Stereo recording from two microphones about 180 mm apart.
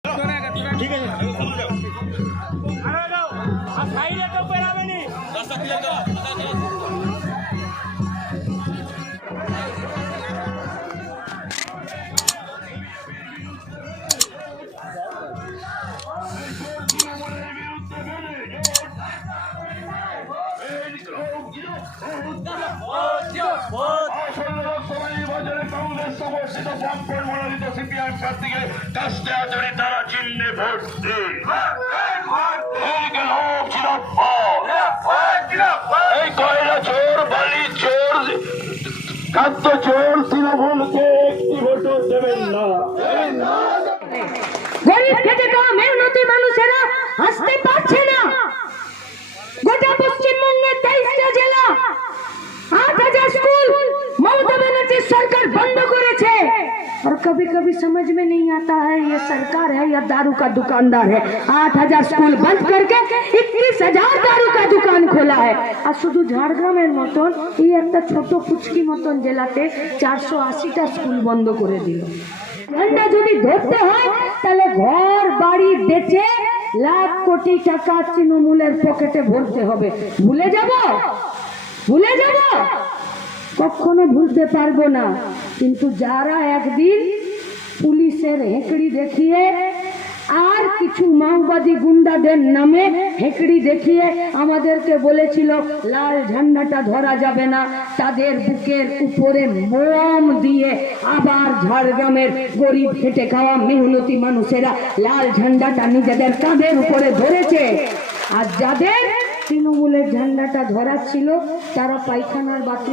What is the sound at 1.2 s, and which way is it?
Music, 50° left (ahead or behind).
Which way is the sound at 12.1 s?
Centre (ahead or behind).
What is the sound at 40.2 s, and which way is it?
Music, 20° right (ahead or behind).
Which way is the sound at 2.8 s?
20° right (ahead or behind).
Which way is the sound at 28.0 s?
5° left (ahead or behind).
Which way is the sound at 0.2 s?
70° left (ahead or behind).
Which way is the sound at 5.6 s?
30° left (ahead or behind).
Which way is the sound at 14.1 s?
Centre (ahead or behind).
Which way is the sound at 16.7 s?
Centre (ahead or behind).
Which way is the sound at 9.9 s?
Centre (ahead or behind).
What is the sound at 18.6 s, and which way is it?
Clicking, centre (ahead or behind).